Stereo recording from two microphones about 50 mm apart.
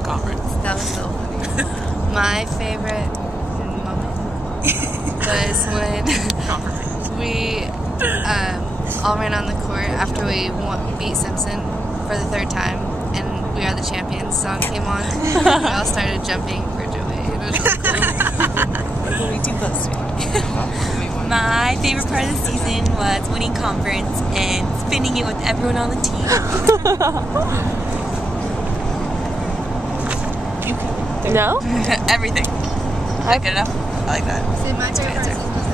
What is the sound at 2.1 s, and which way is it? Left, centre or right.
Speech, centre.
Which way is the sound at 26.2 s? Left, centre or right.
Right.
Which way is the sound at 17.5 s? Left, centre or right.
Right.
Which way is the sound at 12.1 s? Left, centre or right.
Centre.